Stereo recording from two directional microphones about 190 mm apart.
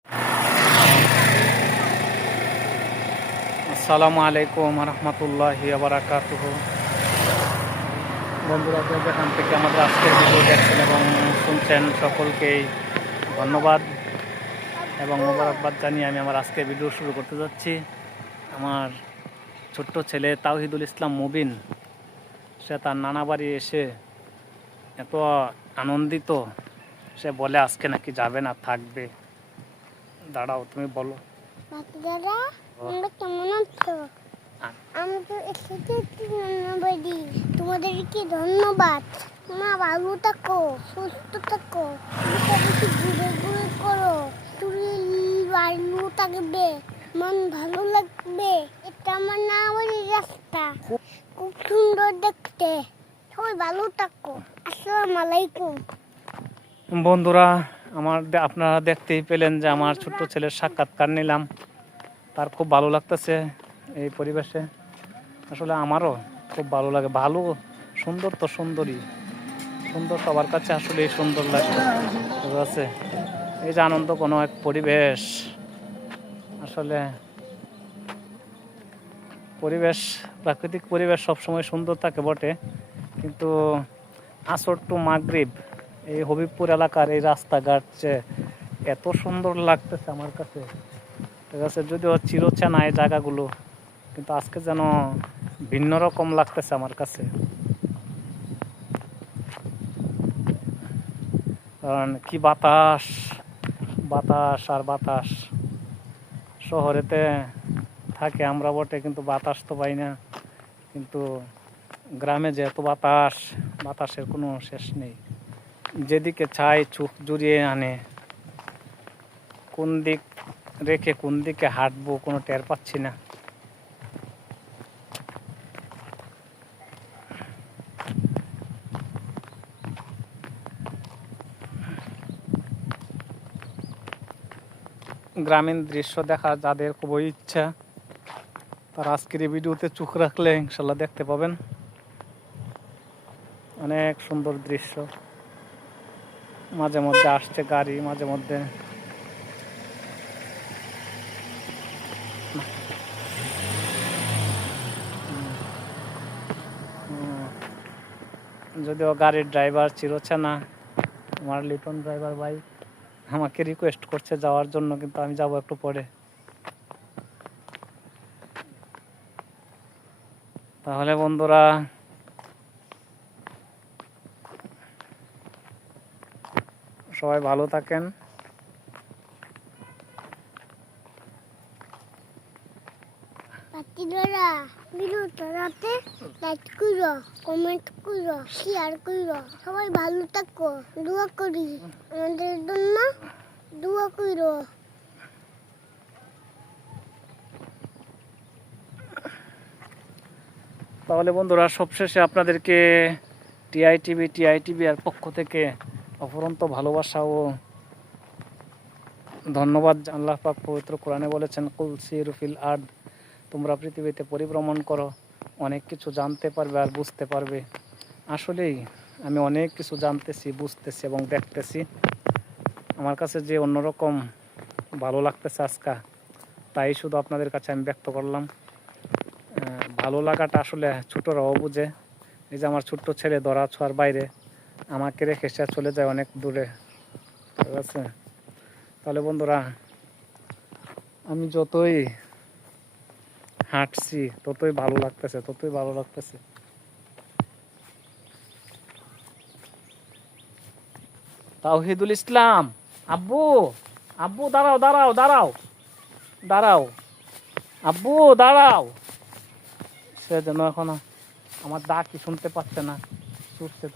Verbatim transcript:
আসসালামু আলাইকুম রহমতুল্লাহি ওয়া বারাকাতুহু। বন্ধুরা, যেখান থেকে আমাদের আজকের ভিডিও দেখছেন এবং শুনছেন সকলকেই ধন্যবাদ এবং মোবারকবাদ জানিয়ে আমি আমার আজকের ভিডিও শুরু করতে যাচ্ছি। আমার ছোট্ট ছেলে তাওহিদুল ইসলাম মুবিন, সে তার নানা বাড়ি এসে এত আনন্দিত, সে বলে আজকে নাকি যাবে না, থাকবে। দাঁড়াও, তুমি বলো। কেমন আছো? আমি তো এসেছি নানাবাড়ি, তোমাদেরকে ধন্যবাদ। তোমরা ভালো থাকো, সুস্থ থাকো, বেশি ঘুরে ঘুরে করো, শরীর ভালো থাকবে, মন ভালো লাগবে। এটা আমার নানাবাড়ির রাস্তা, খুব সুন্দর দেখতে। সবাই ভালো থাকো। আসসালামু আলাইকুম। বন্ধুরা, আমার আপনারা দেখতেই পেলেন যে আমার ছোট্ট ছেলের সাক্ষাৎকার নিলাম। তার খুব ভালো লাগতেছে এই পরিবেশে। আসলে আমারও খুব ভালো লাগে। ভালো, সুন্দর তো সুন্দরী, সুন্দর সবার কাছে আসলে সুন্দর লাগে, ঠিক আছে? এই যে আনন্দ কোনো এক পরিবেশ, আসলে পরিবেশ, প্রাকৃতিক পরিবেশ সবসময় সুন্দর থাকে বটে, কিন্তু আসর টু মাগরিব এই হবিবপুর এলাকার এই রাস্তাঘাট যে এত সুন্দর লাগতেছে আমার কাছে, ঠিক আছে? যদিও চিরচেনা এই জায়গাগুলো, কিন্তু আজকে যেন ভিন্ন রকম লাগতেছে আমার কাছে। কারণ কি বাতাস, বাতাস আর বাতাস। শহরেতে থাকে আমরা বটে, কিন্তু বাতাস তো পাই না। কিন্তু গ্রামে যে এত বাতাস, বাতাসের কোনো শেষ নেই। যেদিকে চাই চোখ জুড়িয়ে আনে। কোন দিক রেখে কোন দিকে হাঁটবো কোনো টের পাচ্ছি না। গ্রামীণ দৃশ্য দেখা যাদের খুবই ইচ্ছা, তার আজকের এই ভিডিওতে চোখ রাখলে ইনশাল্লাহ দেখতে পাবেন অনেক সুন্দর দৃশ্য। মাঝে মধ্যে আসছে গাড়ি, মাঝে মধ্যে যদিও গাড়ির ড্রাইভার চিরচেনা, আমার লিটন ড্রাইভার ভাই আমাকে রিকোয়েস্ট করছে যাওয়ার জন্য, কিন্তু আমি যাব একটু পরে। তাহলে বন্ধুরা, সবাই ভালো থাকেন। লাইক করো, কমেন্ট করো, শেয়ার করো। সবাই ভালো থাকো, দোয়া করি আমাদের জন্য, দোয়া করো। তাহলে বন্ধুরা, সবশেষে আপনাদেরকে টিআই টিভি টিআই টিভি এর পক্ষ থেকে অফুরন্ত ভালোবাসা ও ধন্যবাদ। আল্লাহ পাক পবিত্র কোরআনে বলেছেন, কুল সিরু ফিল আরদ, তোমরা পৃথিবীতে পরিভ্রমণ করো, অনেক কিছু জানতে পারবে আর বুঝতে পারবে। আসলেই আমি অনেক কিছু জানতেছি, বুঝতেছি এবং দেখতেছি। আমার কাছে যে অন্যরকম ভালো লাগতেছে আজকে, তাই শুধু আপনাদের কাছে আমি ব্যক্ত করলাম। ভালো লাগাটা আসলে ছোটরাও বুঝে। এই যে আমার ছোট্ট ছেলে ধরা ছোঁয়ার বাইরে আমাকে রেখে সে চলে যায় অনেক দূরে, ঠিক আছে? তাহলে বন্ধুরা, আমি যতই হাঁটছি ততই ভালো লাগতেছে, ততই ভালো লাগতেছে। তাওহিদুল ইসলাম, আব্বু, আব্বু দাঁড়াও, দাঁড়াও, দাঁড়াও, দাঁড়াও, আব্বু দাঁড়াও। সে যেন এখনো আমার ডাক কি শুনতে পাচ্ছে না, ছুটছে।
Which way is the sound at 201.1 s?
15° left (ahead or behind).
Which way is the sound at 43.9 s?
25° left (ahead or behind).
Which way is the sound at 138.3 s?
Centre (ahead or behind).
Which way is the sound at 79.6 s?
5° left (ahead or behind).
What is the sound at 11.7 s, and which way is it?
Speech, 5° left (ahead or behind).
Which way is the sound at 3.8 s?
5° left (ahead or behind).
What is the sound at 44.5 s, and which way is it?
Child singing, 20° left (ahead or behind).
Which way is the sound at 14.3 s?
75° left (ahead or behind).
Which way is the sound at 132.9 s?
5° left (ahead or behind).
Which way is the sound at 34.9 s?
15° left (ahead or behind).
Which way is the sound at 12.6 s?
75° left (ahead or behind).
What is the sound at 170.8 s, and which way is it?
Speech, 10° left (ahead or behind).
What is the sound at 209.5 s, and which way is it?
Speech, 20° left (ahead or behind).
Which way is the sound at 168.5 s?
5° right (ahead or behind).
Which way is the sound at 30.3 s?
Centre (ahead or behind).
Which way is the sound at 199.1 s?
15° left (ahead or behind).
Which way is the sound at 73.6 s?
Centre (ahead or behind).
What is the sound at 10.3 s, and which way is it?
Speech, 55° left (ahead or behind).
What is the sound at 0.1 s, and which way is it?
Vehicle, 10° left (ahead or behind).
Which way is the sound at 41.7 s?
10° left (ahead or behind).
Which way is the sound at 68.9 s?
75° left (ahead or behind).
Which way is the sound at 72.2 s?
25° right (ahead or behind).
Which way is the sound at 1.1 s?
65° left (ahead or behind).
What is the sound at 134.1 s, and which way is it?
Walk, 5° left (ahead or behind).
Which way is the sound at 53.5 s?
5° left (ahead or behind).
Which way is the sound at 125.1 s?
10° left (ahead or behind).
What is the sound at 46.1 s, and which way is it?
A child's voice, 30° left (ahead or behind).